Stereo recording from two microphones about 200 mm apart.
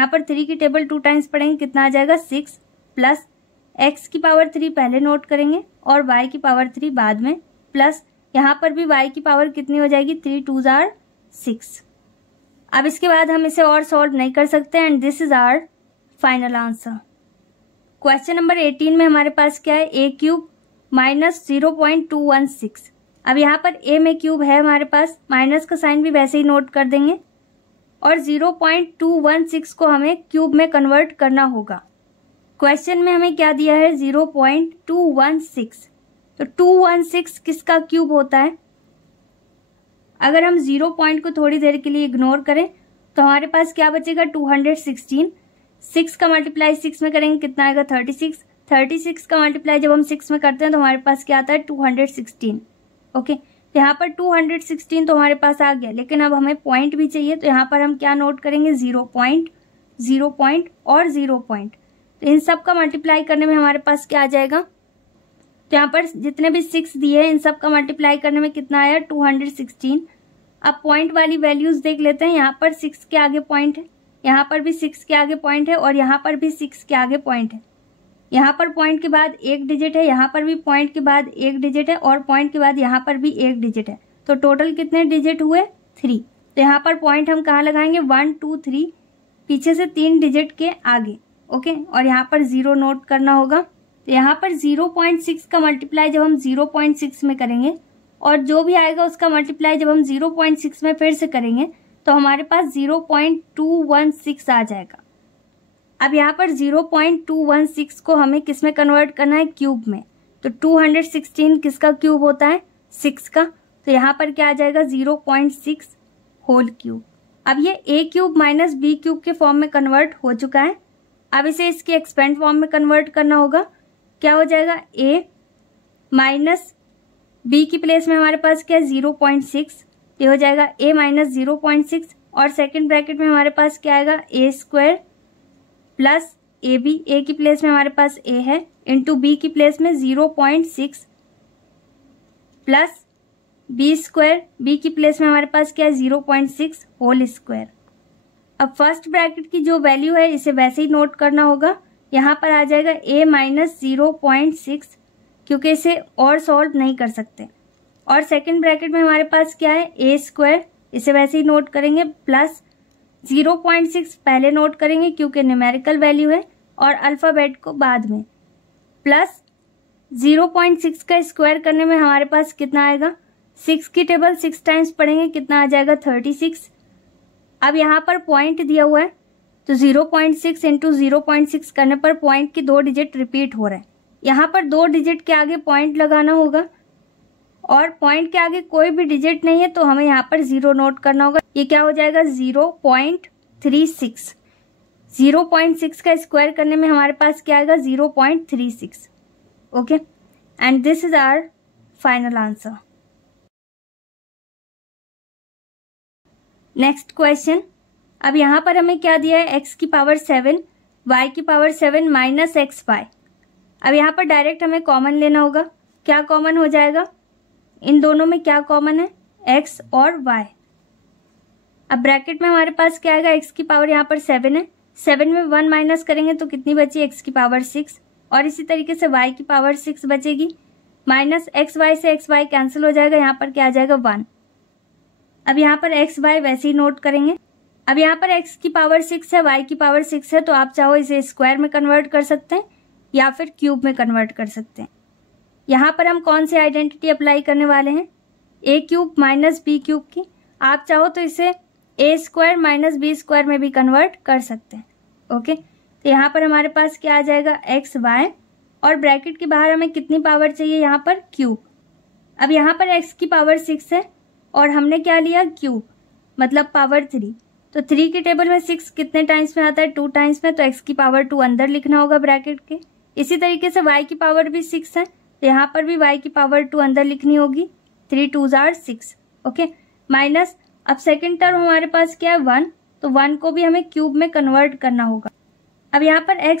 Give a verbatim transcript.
यहाँ पर थ्री की टेबल टू टाइम्स पढ़ेंगे, कितना आ जाएगा सिक्स प्लस एक्स की पावर थ्री पहले नोट करेंगे और वाई की पावर थ्री बाद में, प्लस यहाँ पर भी वाई की पावर कितनी हो जाएगी, थ्री टू जार सिक्स। अब इसके बाद हम इसे और सॉल्व नहीं कर सकते and this is our final answer. Question number eighteen में हमारे पास क्या है, ए cube minus zero point two one six. अब यहाँ पर ए में क्यूब है हमारे पास, माइनस का साइन भी वैसे ही नोट कर देंगे और zero point two one six को हमें क्यूब में कन्वर्ट करना होगा। क्वेश्चन में हमें क्या दिया है, zero point two one six. तो टू वन सिक्स किसका क्यूब होता है? अगर हम जीरो पॉइंट को थोड़ी देर के लिए इग्नोर करें तो हमारे पास क्या बचेगा, टू हंड्रेड सिक्सटीन। सिक्स का मल्टीप्लाई सिक्स में करेंगे कितना आएगा, थर्टी सिक्स। थर्टी सिक्स का मल्टीप्लाई जब हम सिक्स में करते हैं तो हमारे पास क्या आता है, टू हंड्रेड सिक्सटीन। ओके, यहाँ पर टू हंड्रेड सिक्सटीन तो हमारे पास आ गया, लेकिन अब हमें पॉइंट भी चाहिए। तो यहाँ पर हम क्या नोट करेंगे, जीरो पॉइंट, जीरो पॉइंट और जीरो पॉइंट। तो इन सब का मल्टीप्लाई करने में हमारे पास क्या आ जाएगा, तो यहाँ पर जितने भी सिक्स दिए हैं इन सब का मल्टीप्लाई करने में कितना आया, टू हंड्रेड सिक्सटीन। अब पॉइंट वाली वैल्यूज देख लेते हैं। यहाँ पर सिक्स के आगे पॉइंट है, यहाँ पर भी सिक्स के आगे पॉइंट है और यहाँ पर भी सिक्स के आगे पॉइंट है। यहाँ पर पॉइंट के बाद एक डिजिट है, यहाँ पर भी पॉइंट के बाद एक डिजिट है और पॉइंट के बाद यहाँ पर भी एक डिजिट है। तो टोटल कितने डिजिट हुए, थ्री। तो यहाँ पर पॉइंट हम कहाँ लगाएंगे, वन टू थ्री, पीछे से तीन डिजिट के आगे। ओके, और यहाँ पर जीरो नोट करना होगा। तो यहाँ पर जीरो पॉइंट सिक्स का मल्टीप्लाई जब हम जीरो पॉइंट सिक्स में करेंगे और जो भी आएगा उसका मल्टीप्लाई जब हम जीरो पॉइंट सिक्स में फिर से करेंगे तो हमारे पास zero point two one six आ जाएगा। अब यहाँ पर zero point two one six को हमें किस में कन्वर्ट करना है, क्यूब में। तो टू हंड्रेड सिक्सटीन किसका क्यूब होता है, सिक्स का। तो यहाँ पर क्या आ जाएगा, zero point six whole cube. अब ये ए क्यूब माइनस बी क्यूब के फॉर्म में कन्वर्ट हो चुका है। अब इसे इसके एक्सपेंड फॉर्म में कन्वर्ट करना होगा। क्या हो जाएगा, ए माइनस बी की प्लेस में हमारे पास क्या है, जीरो पॉइंट सिक्स। ये हो जाएगा ए माइनस जीरो पॉइंट सिक्स और सेकेंड ब्रैकेट में हमारे पास क्या आएगा, ए स्क्वायर प्लस ए बी। ए की प्लेस में हमारे पास ए है इंटू बी की प्लेस में zero point six plus B square. B की प्लेस में हमारे पास क्या है, zero point six whole square. अब फर्स्ट ब्रैकेट की जो वैल्यू है इसे वैसे ही नोट करना होगा। यहाँ पर आ जाएगा a minus zero point six, क्योंकि इसे और सॉल्व नहीं कर सकते। और सेकंड ब्रैकेट में हमारे पास क्या है, a स्क्वायर, इसे वैसे ही नोट करेंगे, प्लस जीरो पॉइंट सिक्स पहले नोट करेंगे क्योंकि न्यूमेरिकल वैल्यू है और अल्फाबेट को बाद में, प्लस जीरो पॉइंट सिक्स का स्क्वायर करने में हमारे पास कितना आएगा, सिक्स की टेबल सिक्स टाइम्स पढ़ेंगे कितना आ जाएगा, थर्टी सिक्स। अब यहाँ पर पॉइंट दिया हुआ है तो zero point six into zero point six करने पर पॉइंट की दो डिजिट रिपीट हो रहे हैं। यहाँ पर दो डिजिट के आगे पॉइंट लगाना होगा और पॉइंट के आगे कोई भी डिजिट नहीं है तो हमें यहाँ पर जीरो नोट करना होगा। ये क्या हो जाएगा, zero point three six. Zero point six का स्क्वायर करने में हमारे पास क्या आएगा, zero point three six. Okay, and this is our final answer. Next question. अब यहाँ पर हमें क्या दिया है, एक्स की पावर सेवन, वाई की power seven minus x Y. अब यहाँ पर डायरेक्ट हमें कॉमन लेना होगा। क्या कॉमन हो जाएगा, इन दोनों में क्या कॉमन है, एक्स और वाई। अब ब्रैकेट में हमारे पास क्या आएगा, एक्स की पावर यहाँ पर सेवन है, सेवन में वन माइनस करेंगे तो कितनी बची, एक्स की पावर सिक्स। और इसी तरीके से वाई की पावर सिक्स बचेगी, माइनस एक्स वाई से एक्स वाई कैंसिल हो जाएगा, यहाँ पर क्या आ जाएगा, वन। अब यहाँ पर एक्स वाई वैसे ही नोट करेंगे। अब यहाँ पर x की पावर सिक्स है, y की पावर सिक्स है, तो आप चाहो इसे स्क्वायर में कन्वर्ट कर सकते हैं या फिर क्यूब में कन्वर्ट कर सकते हैं। यहाँ पर हम कौन सी आइडेंटिटी अप्लाई करने वाले हैं, a cube minus B cube की। आप चाहो तो इसे a square minus B square में भी कन्वर्ट कर सकते हैं। ओके, तो यहाँ पर हमारे पास क्या आ जाएगा, एक्स वाई, और ब्रैकेट के बाहर हमें कितनी पावर चाहिए, यहाँ पर क्यूब। अब यहाँ पर x की पावर सिक्स है और हमने क्या लिया, क्यूब, मतलब पावर थ्री। तो थ्री की टेबल में सिक्स कितने टाइम्स में आता है, टू टाइम्स में, तो एक्स की पावर टू अंदर लिखना होगा ब्रैकेट के। इसी तरीके से वाई की पावर भी सिक्स है तो यहाँ पर भी वाई की पावर टू अंदर लिखनी होगी, three to jar six. Okay, minus अब सेकंड टर्म हमारे पास क्या है, वन, तो वन को भी हमें क्यूब में कन्वर्ट करना होगा। अब यहाँ पर एक्स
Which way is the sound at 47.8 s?
50° left (ahead or behind).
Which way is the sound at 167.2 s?
55° left (ahead or behind).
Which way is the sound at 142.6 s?
50° left (ahead or behind).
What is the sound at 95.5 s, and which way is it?
A woman's voice, 40° left (ahead or behind).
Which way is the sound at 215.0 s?
55° left (ahead or behind).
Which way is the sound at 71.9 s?
50° left (ahead or behind).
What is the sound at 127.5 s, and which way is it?
A woman's voice, 50° left (ahead or behind).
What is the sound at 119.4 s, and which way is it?
A woman's voice, 55° left (ahead or behind).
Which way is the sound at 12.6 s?
50° left (ahead or behind).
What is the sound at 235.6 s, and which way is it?
A woman's voice, 50° left (ahead or behind).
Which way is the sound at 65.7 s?
50° left (ahead or behind).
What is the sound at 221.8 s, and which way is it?
A woman's voice, 55° left (ahead or behind).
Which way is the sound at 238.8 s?
55° left (ahead or behind).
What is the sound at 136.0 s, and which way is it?
A woman's voice, 55° left (ahead or behind).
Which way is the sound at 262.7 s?
50° left (ahead or behind).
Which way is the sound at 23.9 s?
50° left (ahead or behind).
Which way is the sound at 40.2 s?
50° left (ahead or behind).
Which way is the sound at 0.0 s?
50° left (ahead or behind).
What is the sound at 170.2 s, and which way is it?
Speech, 55° left (ahead or behind).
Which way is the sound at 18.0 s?
50° left (ahead or behind).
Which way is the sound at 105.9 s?
50° left (ahead or behind).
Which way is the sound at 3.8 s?
50° left (ahead or behind).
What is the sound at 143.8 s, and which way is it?
A woman's voice, 55° left (ahead or behind).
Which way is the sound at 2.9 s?
50° left (ahead or behind).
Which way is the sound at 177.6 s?
55° left (ahead or behind).